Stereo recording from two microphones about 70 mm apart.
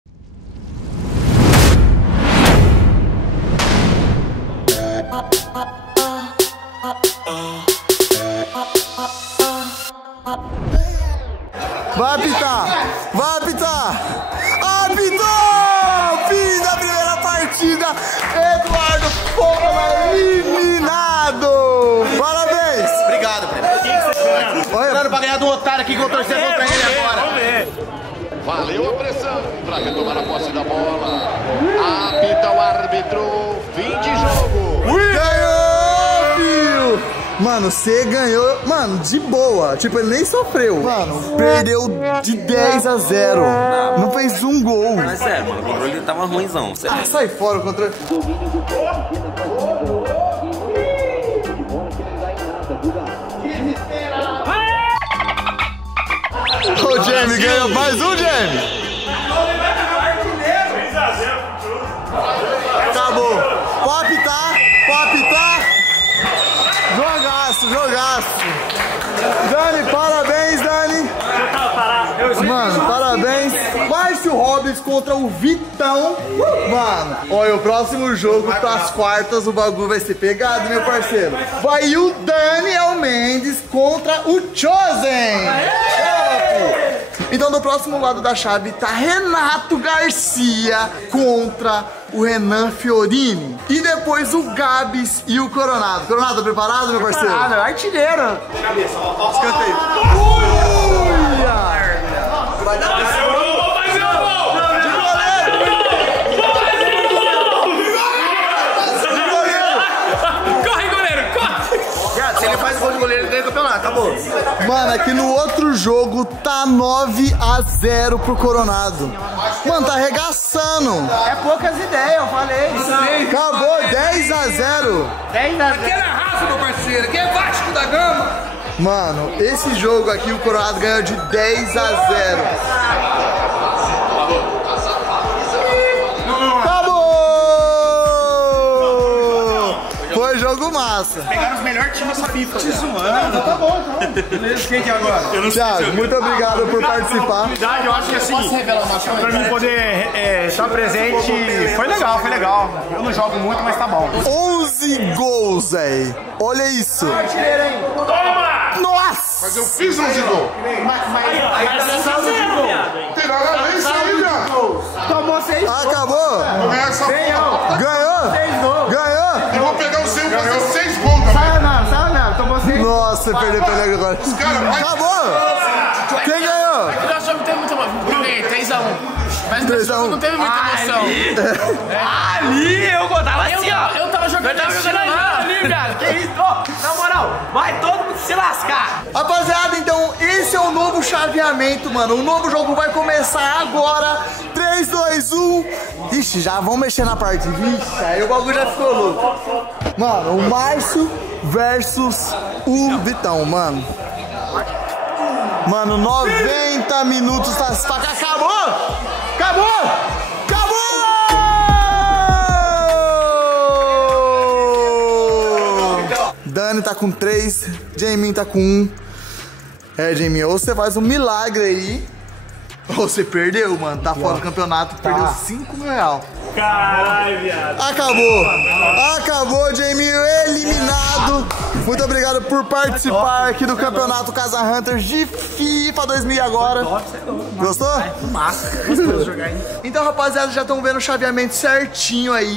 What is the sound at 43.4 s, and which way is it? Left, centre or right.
A man's voice, centre.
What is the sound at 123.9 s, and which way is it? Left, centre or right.
Speech, left.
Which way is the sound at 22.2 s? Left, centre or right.
Right.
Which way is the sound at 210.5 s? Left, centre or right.
Right.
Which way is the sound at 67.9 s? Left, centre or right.
Centre.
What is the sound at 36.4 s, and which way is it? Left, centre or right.
Music, left.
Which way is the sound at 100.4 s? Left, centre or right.
Centre.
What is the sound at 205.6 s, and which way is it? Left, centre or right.
A man's voice, right.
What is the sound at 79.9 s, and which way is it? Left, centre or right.
Speech, centre.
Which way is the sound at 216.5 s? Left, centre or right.
Right.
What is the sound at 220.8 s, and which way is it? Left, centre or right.
Speech, right.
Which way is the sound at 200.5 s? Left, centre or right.
Right.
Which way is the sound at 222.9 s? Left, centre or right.
Centre.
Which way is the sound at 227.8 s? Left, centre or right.
Centre.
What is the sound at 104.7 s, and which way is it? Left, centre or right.
Music, centre.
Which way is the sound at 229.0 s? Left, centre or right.
Left.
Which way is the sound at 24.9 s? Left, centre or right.
Centre.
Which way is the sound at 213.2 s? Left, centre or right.
Right.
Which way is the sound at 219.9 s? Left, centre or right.
Right.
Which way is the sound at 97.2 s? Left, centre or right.
Centre.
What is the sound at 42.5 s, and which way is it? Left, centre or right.
Speech, right.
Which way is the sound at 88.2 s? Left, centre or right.
Centre.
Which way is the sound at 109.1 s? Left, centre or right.
Centre.